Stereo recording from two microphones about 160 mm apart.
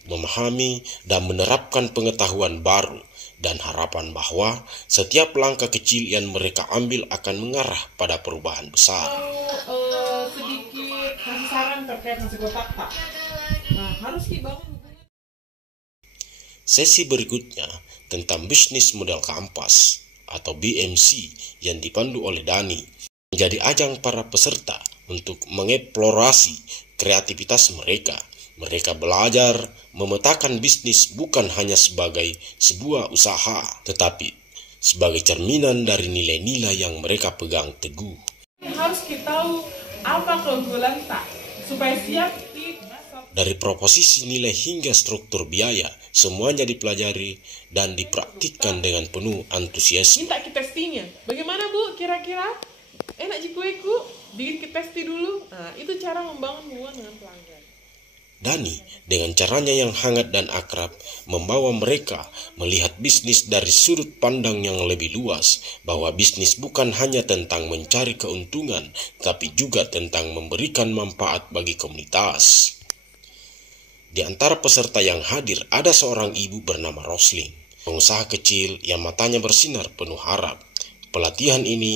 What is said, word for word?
memahami dan menerapkan pengetahuan baru dan harapan bahwa setiap langkah kecil yang mereka ambil akan mengarah pada perubahan besar. Uh, sedikit kasih saran terkait nasi kotak tak? Nah, harus dibangun. Sesi berikutnya tentang bisnis model kampas atau B M C yang dipandu oleh Dani menjadi ajang para peserta untuk mengeksplorasi kreativitas mereka. Mereka belajar memetakan bisnis bukan hanya sebagai sebuah usaha, tetapi sebagai cerminan dari nilai-nilai yang mereka pegang teguh. Harus kita tahu apa keunggulan tak, supaya siap. Dari proposisi nilai hingga struktur biaya, semuanya dipelajari dan dipraktikkan dengan penuh antusiasme. Minta kita testingnya. Bagaimana Bu, kira-kira? Enak jikueku, bikin kita testi dulu. Nah, itu cara membangun hubungan dengan pelanggan. Dani dengan caranya yang hangat dan akrab membawa mereka melihat bisnis dari sudut pandang yang lebih luas, bahwa bisnis bukan hanya tentang mencari keuntungan, tapi juga tentang memberikan manfaat bagi komunitas. Di antara peserta yang hadir ada seorang ibu bernama Rosling, pengusaha kecil yang matanya bersinar penuh harap. Pelatihan ini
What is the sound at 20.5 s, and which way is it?
Speech, 50° right (ahead or behind).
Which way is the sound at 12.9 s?
25° right (ahead or behind).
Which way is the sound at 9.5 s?
25° right (ahead or behind).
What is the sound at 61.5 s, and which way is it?
Speech, 45° right (ahead or behind).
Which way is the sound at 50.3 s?
5° left (ahead or behind).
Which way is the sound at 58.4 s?
50° right (ahead or behind).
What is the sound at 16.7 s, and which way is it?
Speech, 45° right (ahead or behind).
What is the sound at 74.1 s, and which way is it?
Speech, 45° right (ahead or behind).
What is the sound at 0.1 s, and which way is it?
Speech, 40° right (ahead or behind).